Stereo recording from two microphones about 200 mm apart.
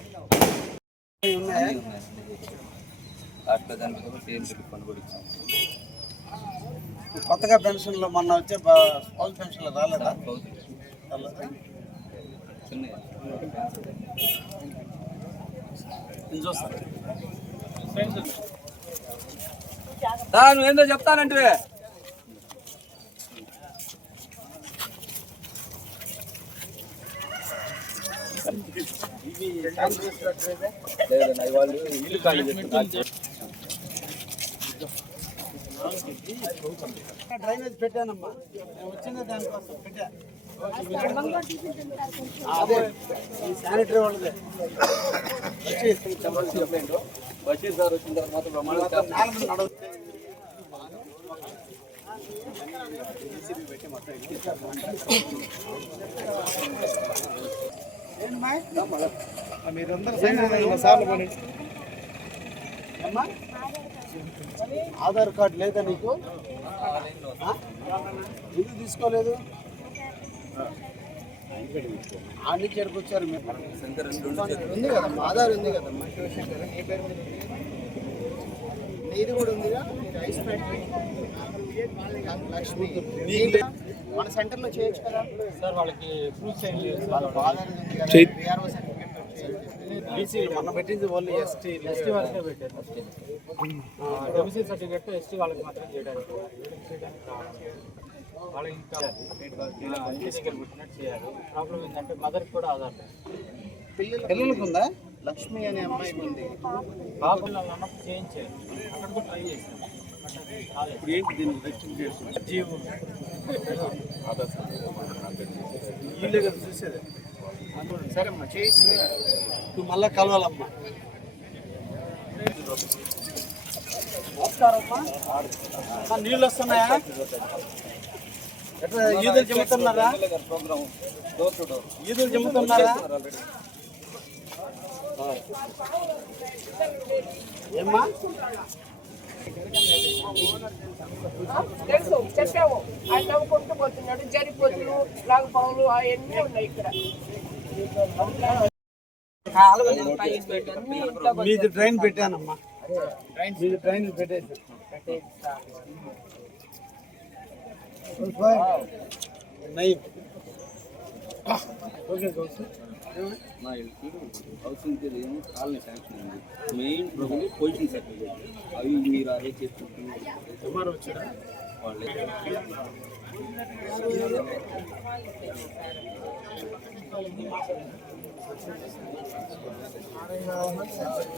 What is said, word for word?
కొత్తగా పెన్షన్లో మొన్న వచ్చే స్కౌల్ పెన్షన్లు రాలేదా? నువ్వేందో చెప్తానంటే వాళ్ళు ఇల్లు ఖాళీ డ్రైనేజ్ పెట్టానమ్మా, వచ్చిందే దానికోసం పెట్టా. అదే శానిటరీ వాళ్ళదే బషీర్ సార్ వచ్చిన తర్వాత పెట్టి మొత్తం మీరందరూ సార్లు పని అమ్మా. ఆధార్ కార్డు లేదా నీకు? ఎందుకు తీసుకోలేదు? ఆడి చేరుకు వచ్చారు మీరు. ఉంది కదమ్మా, ఆధార్ ఉంది కదమ్మా. ఏ పేరు నీది కూడా ఉందిగా. రైస్ ఫ్యాక్టరీ లక్ష్మి మన సెంటర్లో చేయొచ్చు కదా సార్. వాళ్ళకి ప్రూఫ్ బీసీలు మొన్న పెట్టింది ఓన్లీ ఎస్టీ ఎస్టీ వాళ్ళకే పెట్టారు. డొమిసైల్ సర్టిఫికేట్ ఎస్టీ వాళ్ళకి మాత్రం చేయడానికి వాళ్ళకి ఇంకా ఫిజికల్ పుట్టినట్టు చేయాలి. ప్రాబ్లం ఏంటంటే మదర్కి కూడా ఆధార్ పిల్లలు పిల్లలకు ఉందా? లక్ష్మి అనే అమ్మాయికి ఉంది. బాబు అన్నప్పుడు చేయించారు, అక్కడ కూడా ట్రై చేశారు. ఇప్పుడు ఏంటి దీన్ని రెస్ట్రిక్ట్ జీవో వీళ్ళే కదా చూసేది. సరే అమ్మా చేయిస్తే నువ్వు మళ్ళీ కలవాలమ్మా. నమస్కారమ్మా. నీళ్ళు వస్తున్నాయా? ఎట్లా ఈదులు చెమ్ముతున్నారా? ఈదులు చెమ్ముతున్నారా? ఏమ్మా తెలుసు చెప్పాము. ఆయన నవ్వుకుంటూ పోతున్నాడు. జరిపోతులు రాగపావులు అవన్నీ ఉన్నాయి ఇక్కడ. మీది ట్రైన్ పెట్టానమ్మా. మీది ట్రైన్ పెట్టేసి మా హౌసింగ్ ఏమో కాలనీ శాంక్షన్ ఉంది. మెయిన్ ప్రాబ్లం పొజిషన్ సర్టిఫికేట్ అవి మీరు అరేంజ్ చేసుకుంటున్నారు. వచ్చారా వాళ్ళే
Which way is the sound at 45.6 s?
Centre (ahead or behind).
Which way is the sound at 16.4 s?
5° right (ahead or behind).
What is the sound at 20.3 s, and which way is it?
A man's voice, 10° right (ahead or behind).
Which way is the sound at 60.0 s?
60° left (ahead or behind).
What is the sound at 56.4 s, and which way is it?
Speech, 40° right (ahead or behind).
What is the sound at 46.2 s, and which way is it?
Speech, 25° left (ahead or behind).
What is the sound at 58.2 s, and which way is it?
Speech, 40° right (ahead or behind).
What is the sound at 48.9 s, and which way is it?
Speech, 5° left (ahead or behind).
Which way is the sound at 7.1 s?
Centre (ahead or behind).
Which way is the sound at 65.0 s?
Centre (ahead or behind).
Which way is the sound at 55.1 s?
25° left (ahead or behind).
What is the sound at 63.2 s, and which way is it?
Speech, 5° left (ahead or behind).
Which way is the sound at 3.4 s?
10° left (ahead or behind).